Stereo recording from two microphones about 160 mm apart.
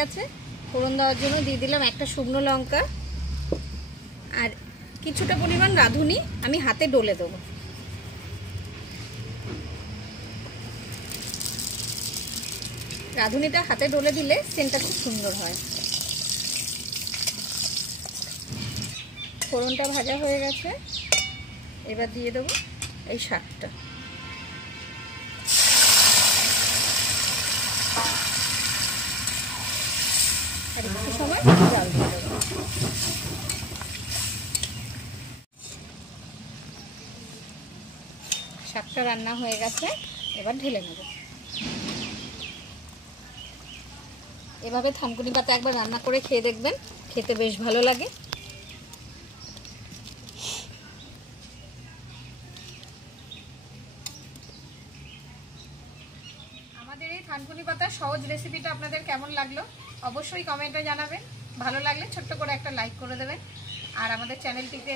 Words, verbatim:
আছে ফোড়ন দেওয়ার জন্য দিয়ে দিলাম একটা শুকনো লঙ্কা আর কিছুটা পরিমাণ রাঁধুনি আমি হাতে ডলে দেবো। রাঁধুনিটা হাতে ডলে দিলে সেন্টটা খুব সুন্দর হয়। ফোড়নটা ভাজা হয়ে গেছে, এবার দিয়ে দেবো এই শাকটা। আর একটু সময় জাল দিয়ে দেবো। শাকটা রান্না হয়ে গেছে, এবার ঢেলে নেব। এভাবে থানকুনি পাতা একবার রান্না করে খেয়ে দেখবেন, খেতে বেশ ভালো লাগে। আমাদের এই থানকুনি পাতা সহজ রেসিপিটা আপনাদের কেমন লাগলো অবশ্যই কমেন্টে জানাবেন। ভালো লাগলে ছোট্ট করে একটা লাইক করে দেবেন আর আমাদের চ্যানেলটিতে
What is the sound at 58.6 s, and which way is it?
A woman's voice, 15° right (ahead or behind).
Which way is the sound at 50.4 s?
Centre (ahead or behind).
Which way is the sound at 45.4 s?
30° left (ahead or behind).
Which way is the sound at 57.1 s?
15° right (ahead or behind).